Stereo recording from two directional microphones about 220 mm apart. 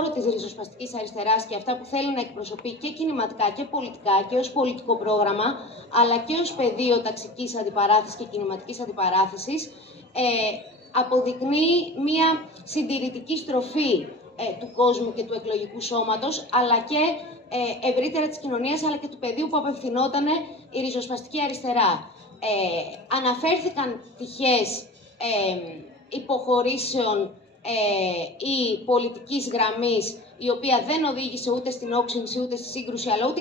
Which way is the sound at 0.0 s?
25° left (ahead or behind).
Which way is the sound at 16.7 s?
25° left (ahead or behind).